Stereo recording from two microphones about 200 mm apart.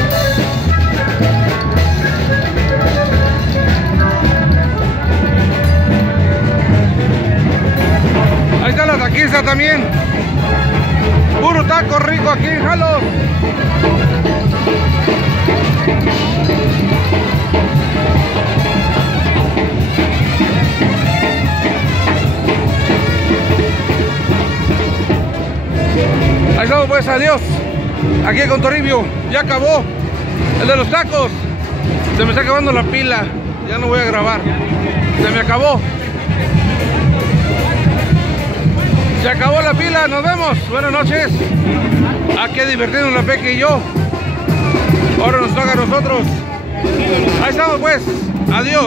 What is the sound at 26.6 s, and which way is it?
Music, 10° right (ahead or behind).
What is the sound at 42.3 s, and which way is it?
Speech, centre (ahead or behind).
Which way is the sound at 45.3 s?
10° left (ahead or behind).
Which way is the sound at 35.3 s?
5° right (ahead or behind).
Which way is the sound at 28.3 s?
15° right (ahead or behind).